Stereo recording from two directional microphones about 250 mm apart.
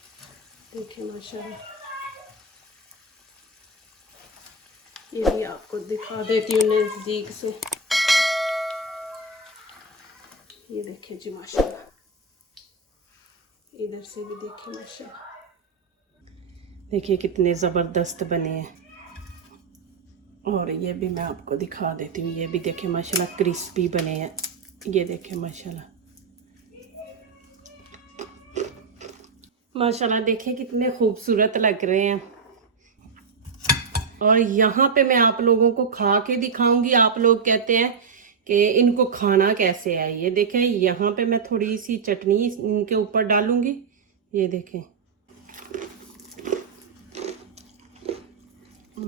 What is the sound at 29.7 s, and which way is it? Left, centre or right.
Speech, right.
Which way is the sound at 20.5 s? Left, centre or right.
Right.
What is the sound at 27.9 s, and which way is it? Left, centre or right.
Music, right.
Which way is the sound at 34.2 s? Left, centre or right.
Right.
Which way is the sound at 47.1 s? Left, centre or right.
Right.